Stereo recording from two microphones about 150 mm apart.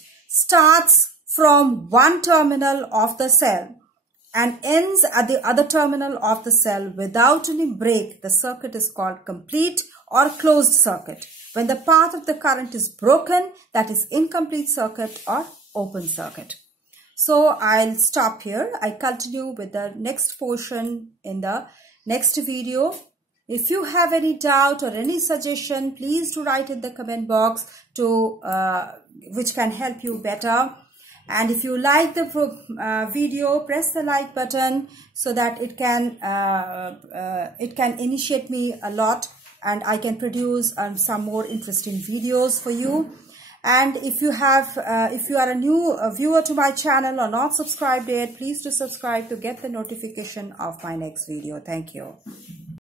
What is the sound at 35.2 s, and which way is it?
A woman's voice, 20° right (ahead or behind).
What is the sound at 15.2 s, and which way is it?
Speech, 10° right (ahead or behind).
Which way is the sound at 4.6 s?
20° right (ahead or behind).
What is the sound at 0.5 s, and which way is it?
Speech, 20° right (ahead or behind).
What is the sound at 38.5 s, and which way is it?
A woman's voice, 20° right (ahead or behind).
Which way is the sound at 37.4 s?
55° right (ahead or behind).